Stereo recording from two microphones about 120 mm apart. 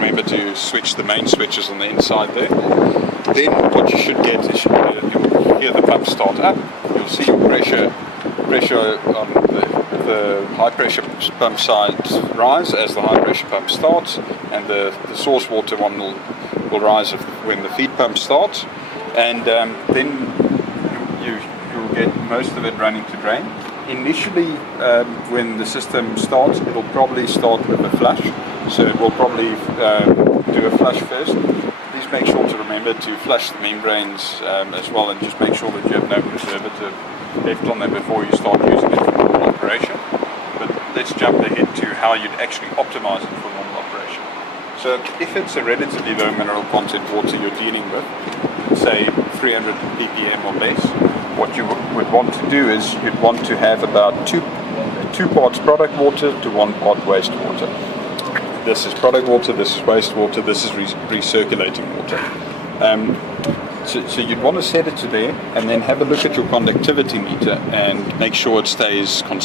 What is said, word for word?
Remember to switch the main switches on the inside there. Then what you should get is you'll hear the pump start up. You'll see your pressure pressure on the, the high pressure pump side rise as the high pressure pump starts, and the, the source water one will, will rise when the feed pump starts. And um, then you, you'll get most of it running to drain. Initially, um, when the system starts, it will probably start with a flush. So it will probably um, do a flush first. Please make sure to remember to flush the membranes um, as well, and just make sure that you have no preservative left on them before you start using it for normal operation. But let's jump ahead to how you'd actually optimize it for normal operation. So if it's a relatively low mineral content water you're dealing with, say three hundred p p m or less, what you would want to do is you'd want to have about two, two parts product water to one part wastewater. This is product water, this is wastewater, this is re recirculating water. Um, so, so you'd want to set it to there and then have a look at your conductivity meter and make sure it stays consistent.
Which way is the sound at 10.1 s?
35° left (ahead or behind).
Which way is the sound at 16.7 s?
40° left (ahead or behind).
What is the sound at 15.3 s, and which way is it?
Speech, 35° left (ahead or behind).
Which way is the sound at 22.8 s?
5° left (ahead or behind).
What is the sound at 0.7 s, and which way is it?
Speech, 50° left (ahead or behind).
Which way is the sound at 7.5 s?
40° left (ahead or behind).